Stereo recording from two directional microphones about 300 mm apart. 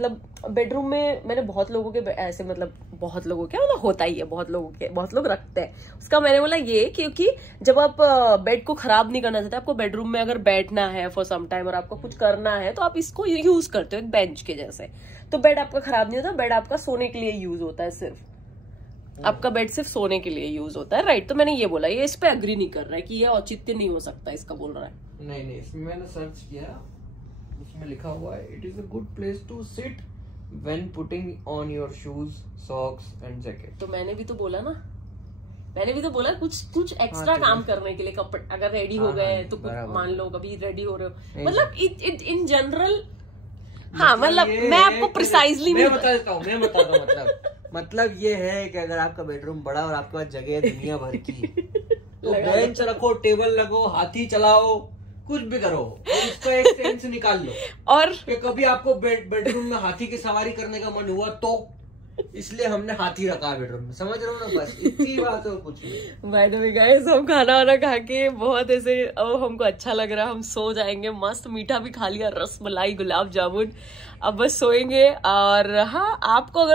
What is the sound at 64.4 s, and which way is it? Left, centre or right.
A woman's voice, centre.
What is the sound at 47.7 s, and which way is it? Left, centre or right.
A man's voice, centre.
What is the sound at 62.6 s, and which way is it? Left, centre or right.
Speech, centre.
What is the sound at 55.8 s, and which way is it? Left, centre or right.
A woman's voice, centre.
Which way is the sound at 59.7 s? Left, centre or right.
Centre.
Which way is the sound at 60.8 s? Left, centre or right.
Left.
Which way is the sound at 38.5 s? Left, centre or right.
Centre.